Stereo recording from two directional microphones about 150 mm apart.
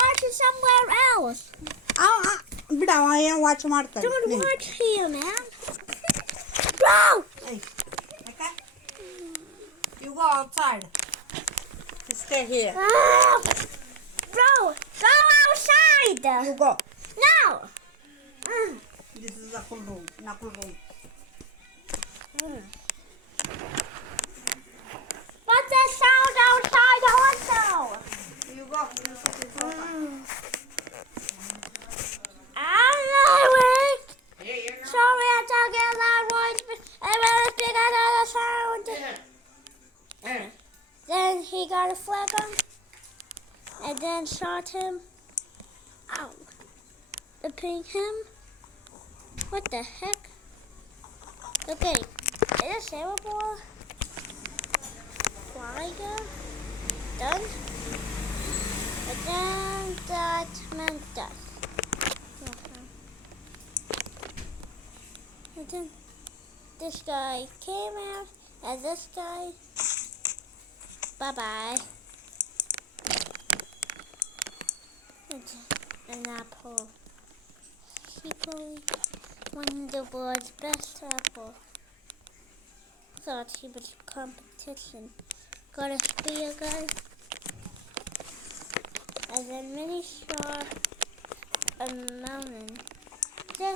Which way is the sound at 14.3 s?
70° right (ahead or behind).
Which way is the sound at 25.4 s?
35° right (ahead or behind).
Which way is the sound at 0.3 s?
60° right (ahead or behind).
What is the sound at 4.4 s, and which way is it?
A child's voice, 40° right (ahead or behind).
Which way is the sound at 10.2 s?
40° right (ahead or behind).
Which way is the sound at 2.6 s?
10° left (ahead or behind).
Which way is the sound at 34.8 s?
10° right (ahead or behind).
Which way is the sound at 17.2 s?
75° right (ahead or behind).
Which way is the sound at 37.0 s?
10° right (ahead or behind).